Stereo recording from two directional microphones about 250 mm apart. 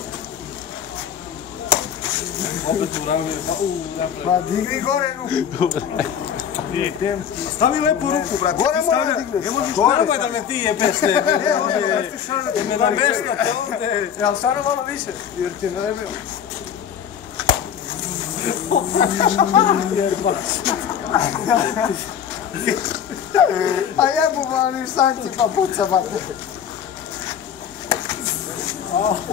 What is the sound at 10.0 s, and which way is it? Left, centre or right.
Speech, left.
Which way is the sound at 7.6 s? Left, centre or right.
Left.